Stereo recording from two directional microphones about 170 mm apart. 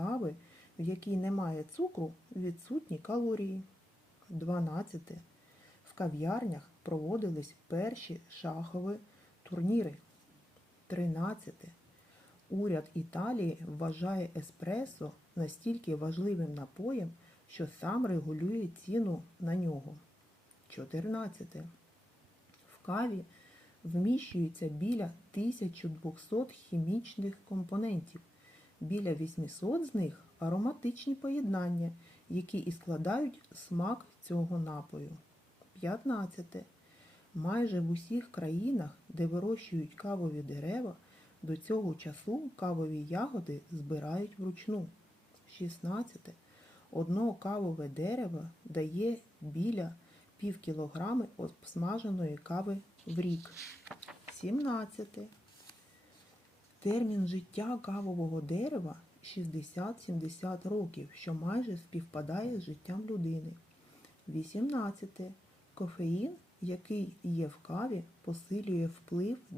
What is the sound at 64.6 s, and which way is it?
Speech, 15° left (ahead or behind).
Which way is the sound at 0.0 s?
10° left (ahead or behind).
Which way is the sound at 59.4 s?
10° left (ahead or behind).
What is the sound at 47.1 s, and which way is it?
Speech, 20° left (ahead or behind).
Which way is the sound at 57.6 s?
10° left (ahead or behind).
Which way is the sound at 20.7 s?
10° left (ahead or behind).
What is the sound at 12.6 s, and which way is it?
Speech, 10° left (ahead or behind).